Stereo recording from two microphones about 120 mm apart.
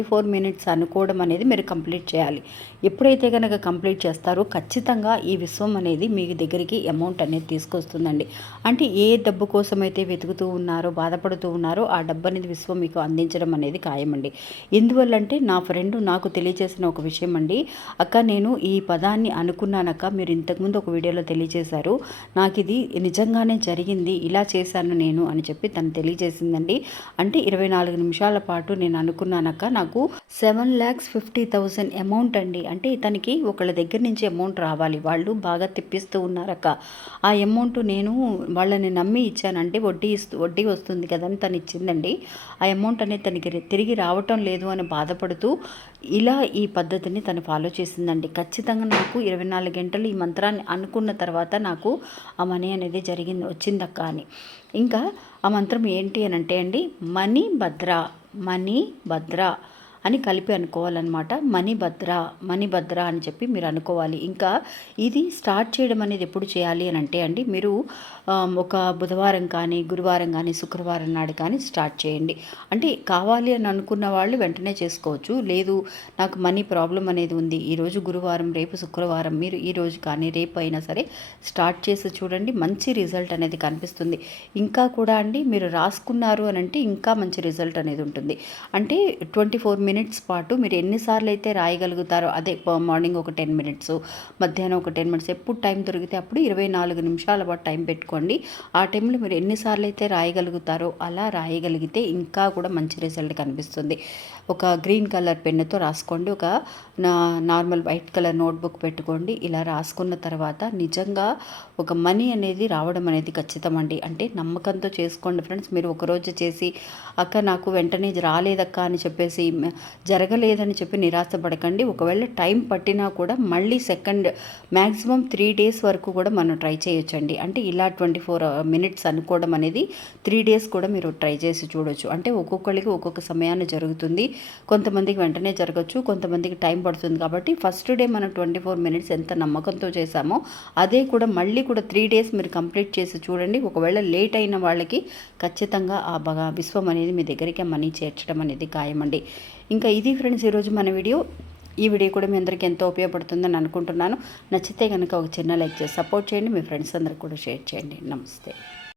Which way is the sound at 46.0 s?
20° left (ahead or behind).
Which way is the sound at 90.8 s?
20° left (ahead or behind).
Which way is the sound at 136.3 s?
25° left (ahead or behind).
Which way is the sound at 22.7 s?
25° left (ahead or behind).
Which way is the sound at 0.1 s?
20° left (ahead or behind).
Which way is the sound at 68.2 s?
15° left (ahead or behind).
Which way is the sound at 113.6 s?
30° left (ahead or behind).